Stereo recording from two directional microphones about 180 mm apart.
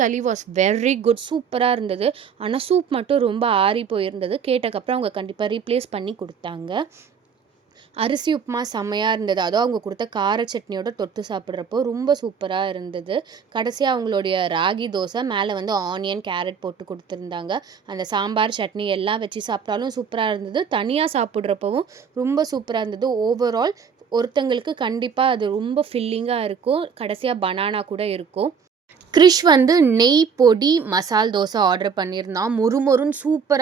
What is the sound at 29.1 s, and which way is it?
A woman's voice, 20° right (ahead or behind).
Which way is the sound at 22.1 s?
15° right (ahead or behind).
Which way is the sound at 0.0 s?
45° right (ahead or behind).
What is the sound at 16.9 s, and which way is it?
A woman's voice, 25° right (ahead or behind).